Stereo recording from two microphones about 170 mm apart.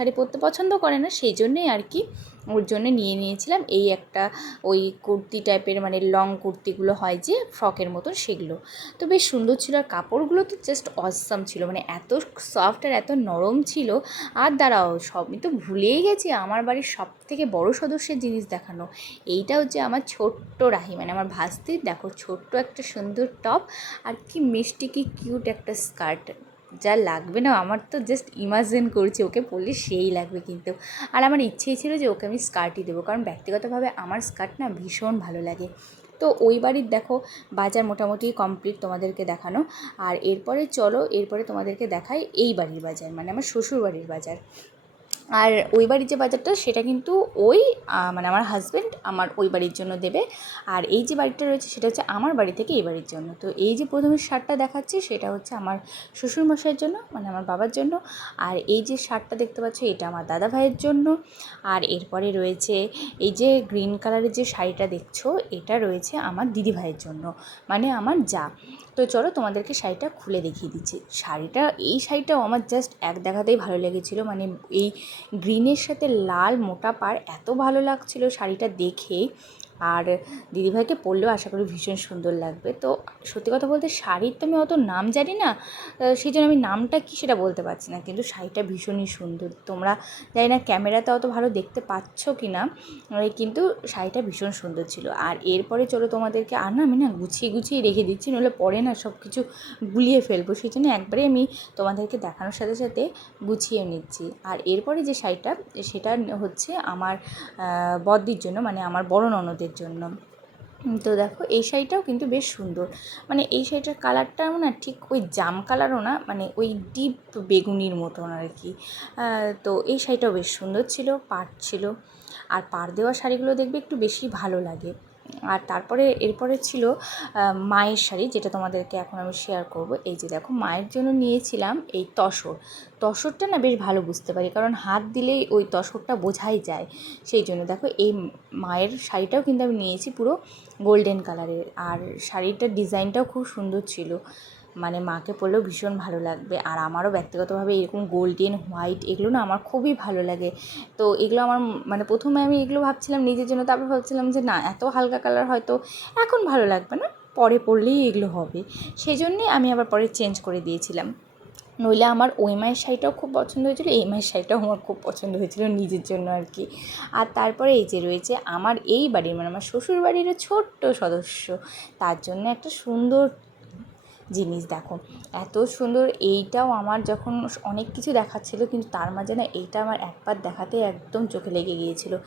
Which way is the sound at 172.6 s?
15° right (ahead or behind).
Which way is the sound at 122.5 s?
20° right (ahead or behind).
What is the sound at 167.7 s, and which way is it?
A woman's voice, 15° left (ahead or behind).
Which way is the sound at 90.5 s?
15° right (ahead or behind).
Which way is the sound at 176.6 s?
10° right (ahead or behind).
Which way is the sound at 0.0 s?
20° right (ahead or behind).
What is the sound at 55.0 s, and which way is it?
A woman's voice, 15° right (ahead or behind).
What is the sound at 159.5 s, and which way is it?
A woman's voice, 20° right (ahead or behind).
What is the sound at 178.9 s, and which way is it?
A woman's voice, 15° right (ahead or behind).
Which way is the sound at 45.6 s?
20° right (ahead or behind).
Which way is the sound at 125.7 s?
20° right (ahead or behind).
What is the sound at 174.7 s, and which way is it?
A woman's voice, 20° right (ahead or behind).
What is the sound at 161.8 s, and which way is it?
A woman's voice, 20° right (ahead or behind).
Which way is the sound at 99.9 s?
15° right (ahead or behind).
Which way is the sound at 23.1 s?
20° right (ahead or behind).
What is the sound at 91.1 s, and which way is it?
A woman's voice, 15° right (ahead or behind).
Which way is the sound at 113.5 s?
15° right (ahead or behind).